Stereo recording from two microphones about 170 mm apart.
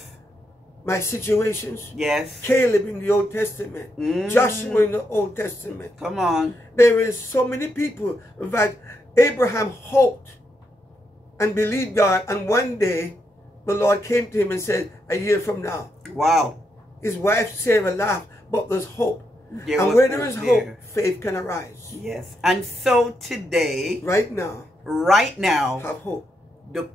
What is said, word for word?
my situations. Yes. Caleb in the Old Testament. Mm. Joshua in the Old Testament. Come on. There is so many people that Abraham hoped and believed God, and one day the Lord came to him and said, a year from now. Wow. His wife Sarah laughed, but there's hope. There and where there is hope, there. faith can arise. Yes. And so today, right now, right now, have hope. The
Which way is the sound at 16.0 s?
Centre (ahead or behind).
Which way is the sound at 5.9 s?
Centre (ahead or behind).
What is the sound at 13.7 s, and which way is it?
A man's voice, 15° left (ahead or behind).